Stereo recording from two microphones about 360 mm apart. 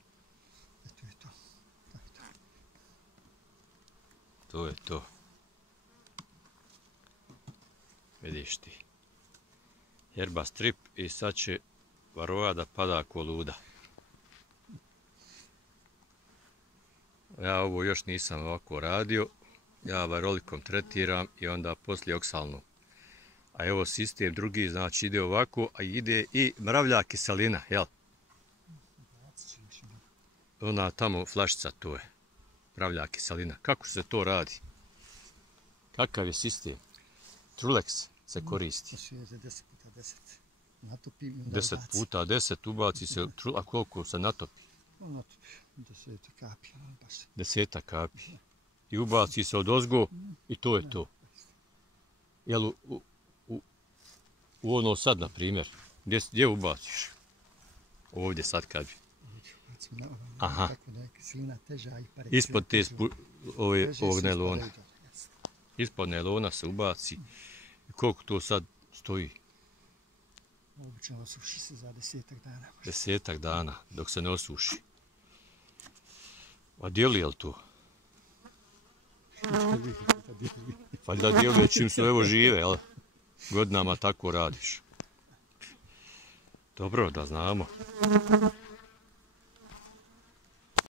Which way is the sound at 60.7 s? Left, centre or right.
Right.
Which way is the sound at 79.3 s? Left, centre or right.
Right.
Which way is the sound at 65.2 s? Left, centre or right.
Right.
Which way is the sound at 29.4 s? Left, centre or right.
Centre.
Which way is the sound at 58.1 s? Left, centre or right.
Centre.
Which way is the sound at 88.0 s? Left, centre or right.
Right.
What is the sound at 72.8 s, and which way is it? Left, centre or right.
Speech, centre.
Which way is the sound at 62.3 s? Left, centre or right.
Centre.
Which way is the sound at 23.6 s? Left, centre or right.
Centre.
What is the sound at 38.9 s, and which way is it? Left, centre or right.
Speech, right.